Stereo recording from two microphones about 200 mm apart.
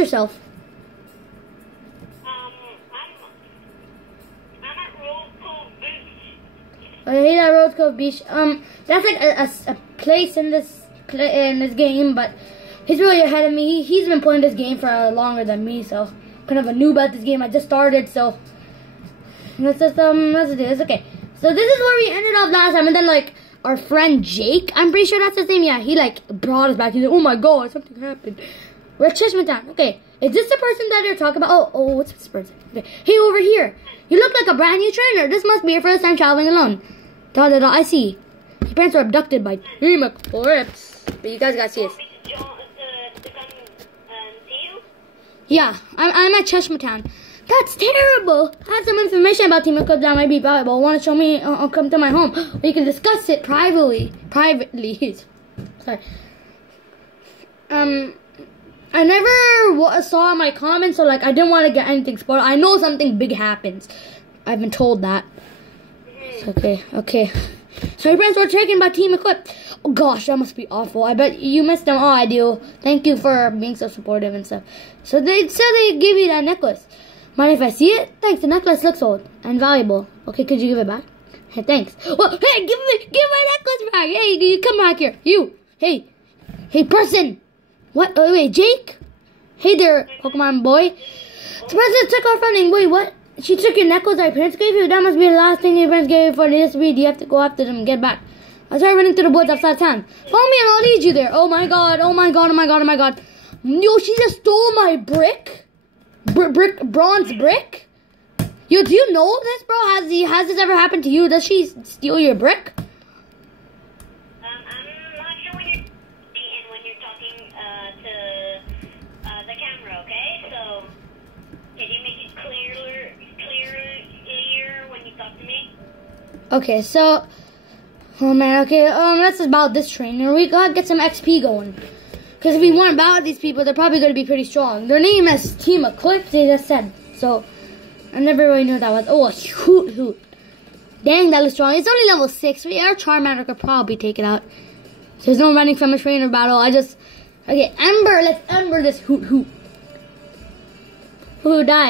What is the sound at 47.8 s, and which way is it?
A woman's voice, 25° left (ahead or behind).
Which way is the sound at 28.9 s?
20° left (ahead or behind).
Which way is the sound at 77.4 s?
25° left (ahead or behind).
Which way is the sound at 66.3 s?
25° left (ahead or behind).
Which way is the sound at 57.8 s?
30° left (ahead or behind).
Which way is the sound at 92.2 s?
25° left (ahead or behind).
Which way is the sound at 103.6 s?
35° left (ahead or behind).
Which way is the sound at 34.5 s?
35° left (ahead or behind).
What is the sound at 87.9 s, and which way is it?
Speech, 25° left (ahead or behind).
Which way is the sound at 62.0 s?
25° left (ahead or behind).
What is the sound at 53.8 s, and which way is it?
A woman's voice, 40° left (ahead or behind).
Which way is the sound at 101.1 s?
30° left (ahead or behind).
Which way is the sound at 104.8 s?
25° left (ahead or behind).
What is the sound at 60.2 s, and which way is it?
A woman's voice, 25° left (ahead or behind).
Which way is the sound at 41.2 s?
50° left (ahead or behind).